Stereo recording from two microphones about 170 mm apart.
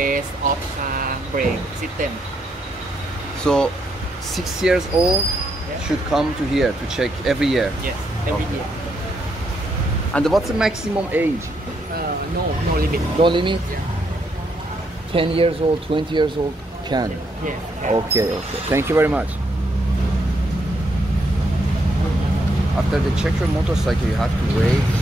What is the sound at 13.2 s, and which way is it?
Speech, 30° right (ahead or behind).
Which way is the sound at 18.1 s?
15° right (ahead or behind).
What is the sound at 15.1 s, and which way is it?
Speech, 35° right (ahead or behind).